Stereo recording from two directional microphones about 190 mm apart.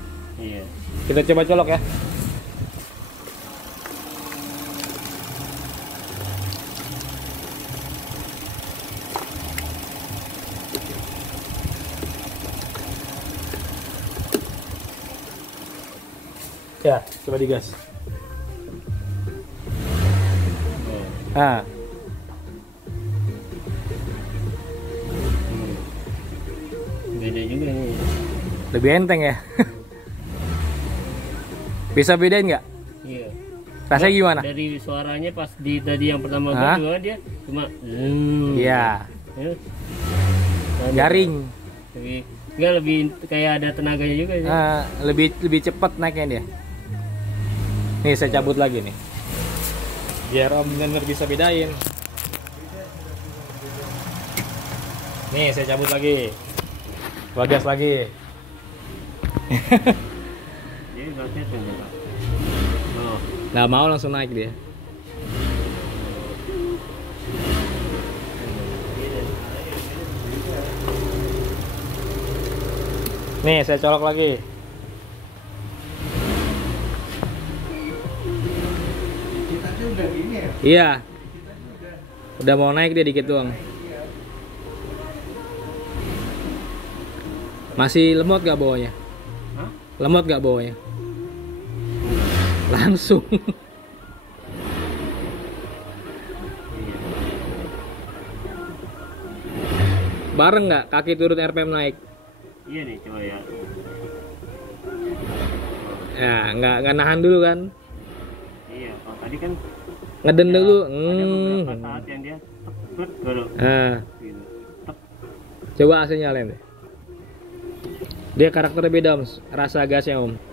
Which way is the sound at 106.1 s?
65° right (ahead or behind).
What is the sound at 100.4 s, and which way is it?
A man's voice, 65° right (ahead or behind).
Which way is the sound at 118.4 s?
55° right (ahead or behind).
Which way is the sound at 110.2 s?
60° right (ahead or behind).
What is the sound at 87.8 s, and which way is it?
Speech, 65° right (ahead or behind).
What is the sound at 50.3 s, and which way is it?
Speech, 50° right (ahead or behind).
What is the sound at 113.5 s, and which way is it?
A man's voice, 55° right (ahead or behind).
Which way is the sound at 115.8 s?
60° right (ahead or behind).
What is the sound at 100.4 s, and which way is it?
Speech, 65° right (ahead or behind).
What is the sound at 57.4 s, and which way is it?
Speech, 20° right (ahead or behind).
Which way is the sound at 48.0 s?
20° right (ahead or behind).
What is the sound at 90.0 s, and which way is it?
Speech, 65° right (ahead or behind).